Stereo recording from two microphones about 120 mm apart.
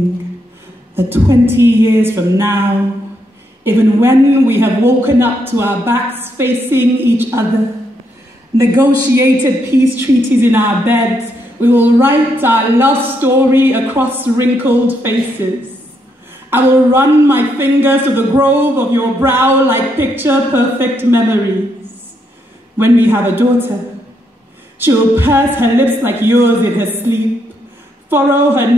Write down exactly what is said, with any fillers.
that twenty years from now, even when we have woken up to our backs facing each other, negotiated peace treaties in our beds, we will write our love story across wrinkled faces. I will run my fingers to the grove of your brow like picture-perfect memories. When we have a daughter, she will purse her lips like yours in her sleep, furrow her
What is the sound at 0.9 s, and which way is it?
A man's voice, 20° right (ahead or behind).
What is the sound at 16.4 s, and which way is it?
Speech, 20° right (ahead or behind).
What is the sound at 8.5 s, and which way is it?
A man's voice, 20° right (ahead or behind).